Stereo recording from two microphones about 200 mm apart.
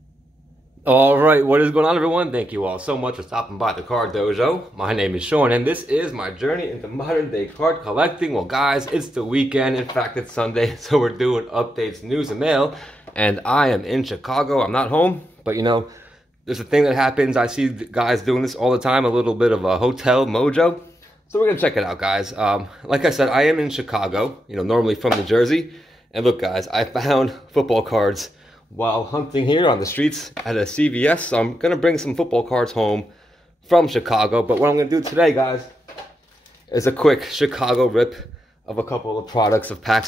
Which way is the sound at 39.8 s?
Centre (ahead or behind).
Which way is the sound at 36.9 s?
Centre (ahead or behind).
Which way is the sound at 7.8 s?
5° right (ahead or behind).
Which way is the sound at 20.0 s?
Centre (ahead or behind).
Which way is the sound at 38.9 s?
20° left (ahead or behind).